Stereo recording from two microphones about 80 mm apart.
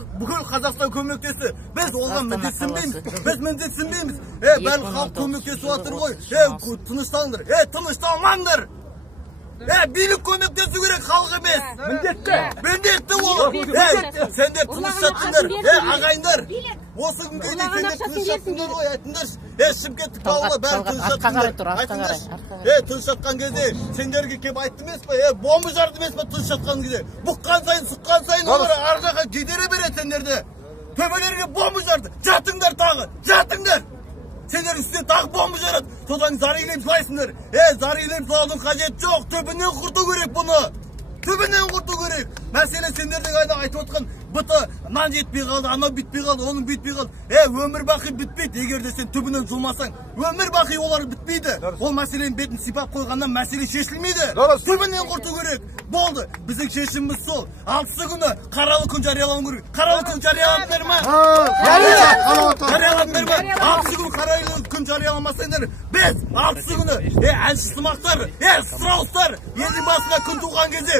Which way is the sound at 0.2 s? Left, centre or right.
Left.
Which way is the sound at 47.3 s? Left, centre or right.
Left.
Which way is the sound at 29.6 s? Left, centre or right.
Centre.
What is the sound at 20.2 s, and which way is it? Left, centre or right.
Speech, right.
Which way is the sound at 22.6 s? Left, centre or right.
Left.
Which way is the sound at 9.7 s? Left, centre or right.
Left.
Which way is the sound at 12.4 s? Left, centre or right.
Left.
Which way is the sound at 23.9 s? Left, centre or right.
Left.